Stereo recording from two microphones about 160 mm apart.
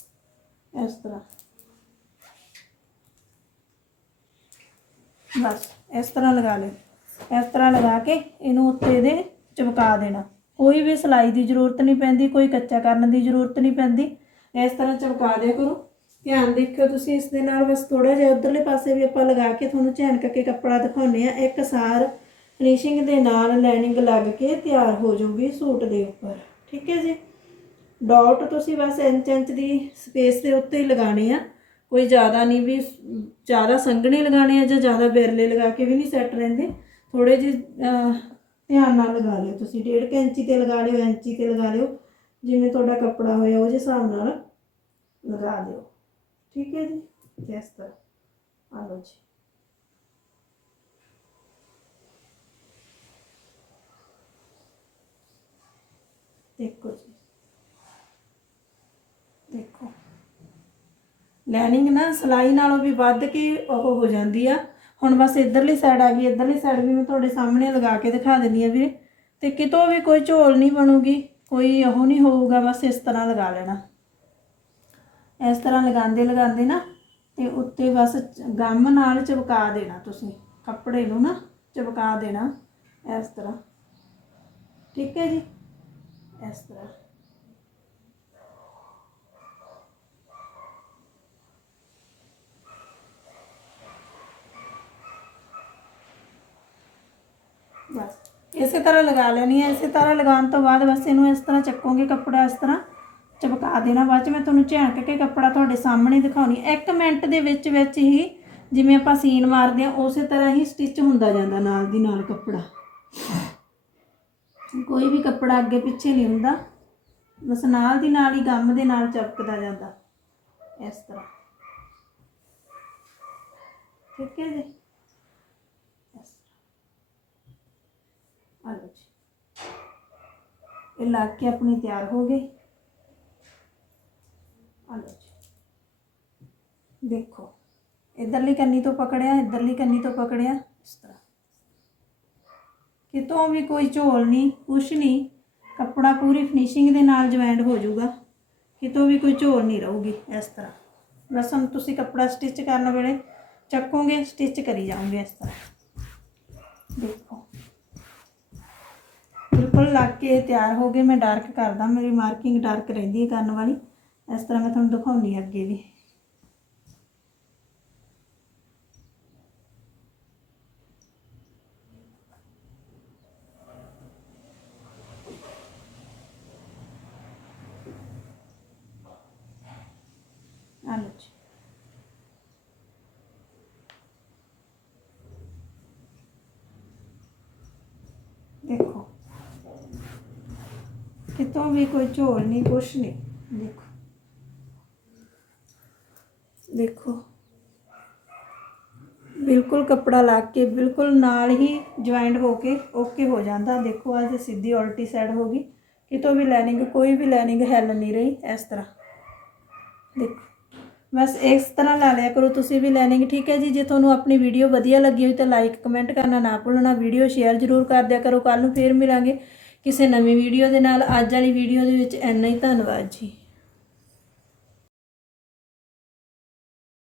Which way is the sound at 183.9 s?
45° left (ahead or behind).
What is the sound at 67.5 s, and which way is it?
A woman's voice, 50° left (ahead or behind).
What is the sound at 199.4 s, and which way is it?
Speech, 40° left (ahead or behind).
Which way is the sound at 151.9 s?
50° left (ahead or behind).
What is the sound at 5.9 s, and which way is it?
Speech, 40° left (ahead or behind).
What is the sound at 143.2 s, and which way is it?
A woman's voice, 50° left (ahead or behind).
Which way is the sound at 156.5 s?
30° left (ahead or behind).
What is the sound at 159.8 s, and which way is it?
A woman's voice, 50° left (ahead or behind).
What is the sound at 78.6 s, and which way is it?
Speech, 50° left (ahead or behind).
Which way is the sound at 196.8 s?
40° left (ahead or behind).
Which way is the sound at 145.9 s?
45° left (ahead or behind).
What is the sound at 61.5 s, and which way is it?
A woman's voice, 50° left (ahead or behind).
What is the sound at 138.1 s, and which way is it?
A woman's voice, 50° left (ahead or behind).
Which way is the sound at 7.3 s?
45° left (ahead or behind).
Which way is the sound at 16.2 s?
50° left (ahead or behind).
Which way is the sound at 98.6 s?
50° left (ahead or behind).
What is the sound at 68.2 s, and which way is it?
Speech, 45° left (ahead or behind).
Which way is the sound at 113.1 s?
45° left (ahead or behind).